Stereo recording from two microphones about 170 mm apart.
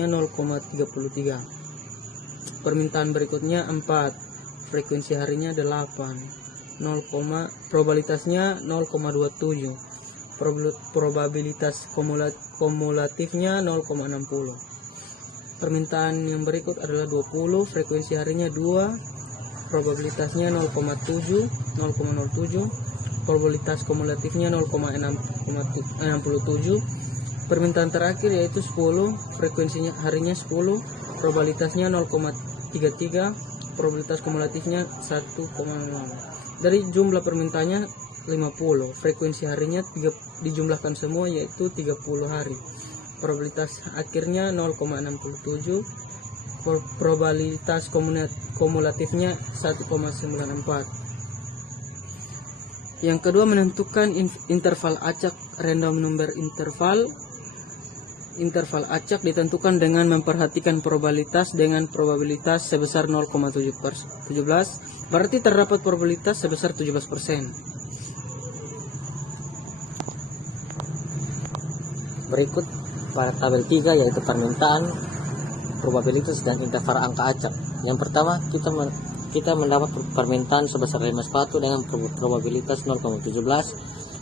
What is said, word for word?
nol koma tiga tiga. Permintaan berikutnya empat, frekuensi harinya delapan, nol, probabilitasnya nol koma dua tujuh, probabilitas kumulatifnya nol koma enam puluh. Permintaan yang berikut adalah dua puluh, frekuensi harinya dua, probabilitasnya nol koma tujuh, nol koma nol tujuh, probabilitas kumulatifnya nol koma enam tujuh. Permintaan terakhir yaitu sepuluh, frekuensinya harinya sepuluh, probabilitasnya nol koma tiga tiga, probabilitas kumulatifnya satu koma nol. Dari jumlah permintaannya lima puluh, frekuensi harinya tiga, dijumlahkan semua yaitu tiga puluh hari. Probabilitas akhirnya nol koma enam tujuh, probabilitas kumulatifnya satu koma sembilan empat. Yang kedua, menentukan interval acak random number interval. Interval acak ditentukan dengan memperhatikan probabilitas dengan probabilitas sebesar nol koma tujuh belas, berarti terdapat probabilitas sebesar tujuh belas persen. Berikut pada tabel tiga yaitu permintaan, probabilitas dan interval angka acak. Yang pertama, kita men kita mendapat permintaan sebesar lima sepatu dengan probabilitas nol koma tujuh belas,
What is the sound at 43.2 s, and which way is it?
Speech, 65° left (ahead or behind).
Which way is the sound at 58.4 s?
60° left (ahead or behind).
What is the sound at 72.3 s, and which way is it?
Speech, 20° left (ahead or behind).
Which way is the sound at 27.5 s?
70° left (ahead or behind).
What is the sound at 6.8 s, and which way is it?
Speech, 60° left (ahead or behind).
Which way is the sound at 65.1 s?
60° left (ahead or behind).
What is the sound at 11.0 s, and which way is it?
Speech, 75° left (ahead or behind).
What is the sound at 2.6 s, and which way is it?
Speech, 70° left (ahead or behind).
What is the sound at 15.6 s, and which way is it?
Speech, 65° left (ahead or behind).